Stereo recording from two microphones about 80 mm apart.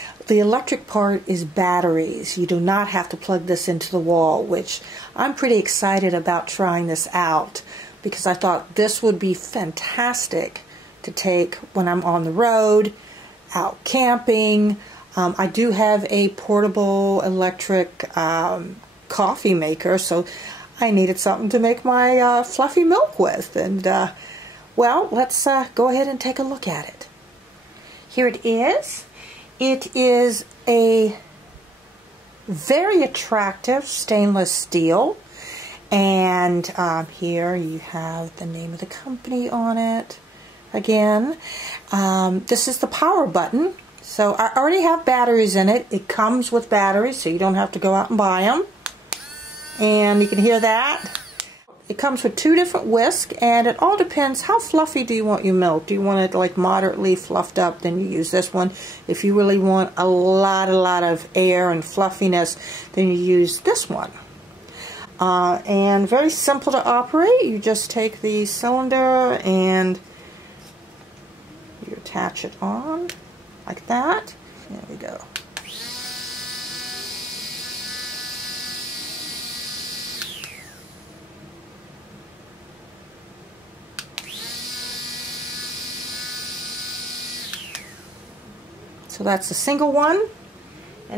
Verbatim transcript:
The electric part is batteries. You do not have to plug this into the wall, which I'm pretty excited about trying this out because I thought this would be fantastic to take when I'm on the road, out camping. Um, I do have a portable electric um, coffee maker, so I needed something to make my uh, fluffy milk with. And, uh, well, let's uh, go ahead and take a look at it. Here it is. It is a very attractive stainless steel. And um, here you have the name of the company on it again. Um, this is the power button. So I already have batteries in it. It comes with batteries, so you don't have to go out and buy them. And you can hear that. It comes with two different whisks, and it all depends how fluffy do you want your milk. Do you want it like moderately fluffed up, then you use this one. If you really want a lot, a lot of air and fluffiness, then you use this one. Uh, and very simple to operate. You just take the cylinder and you attach it on like that. There we go. So that's a single one.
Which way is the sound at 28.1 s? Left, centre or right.
Right.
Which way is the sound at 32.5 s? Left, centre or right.
Right.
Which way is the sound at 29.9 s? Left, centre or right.
Right.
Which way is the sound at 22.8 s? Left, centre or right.
Right.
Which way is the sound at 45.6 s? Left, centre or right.
Right.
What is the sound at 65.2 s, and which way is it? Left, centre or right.
Speech, right.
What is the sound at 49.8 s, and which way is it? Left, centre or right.
Speech, right.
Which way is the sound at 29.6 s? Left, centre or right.
Right.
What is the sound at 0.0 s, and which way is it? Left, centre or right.
Speech, right.